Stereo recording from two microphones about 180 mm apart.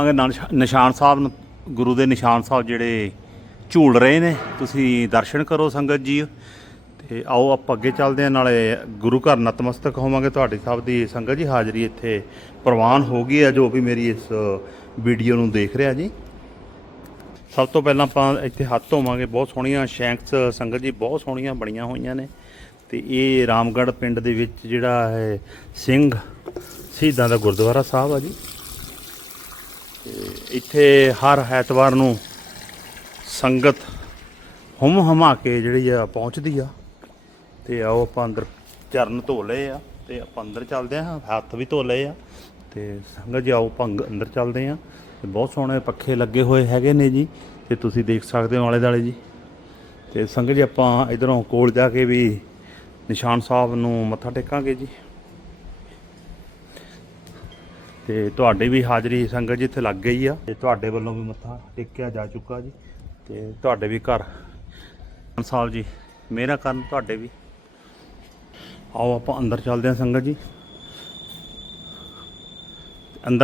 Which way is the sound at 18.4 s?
5° left (ahead or behind).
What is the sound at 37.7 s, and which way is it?
Speech, 15° left (ahead or behind).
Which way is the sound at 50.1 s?
20° left (ahead or behind).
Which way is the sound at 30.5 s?
Centre (ahead or behind).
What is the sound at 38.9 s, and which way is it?
Speech, 5° left (ahead or behind).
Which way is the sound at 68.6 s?
Centre (ahead or behind).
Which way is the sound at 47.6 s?
10° left (ahead or behind).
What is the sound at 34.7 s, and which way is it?
Speech, 10° left (ahead or behind).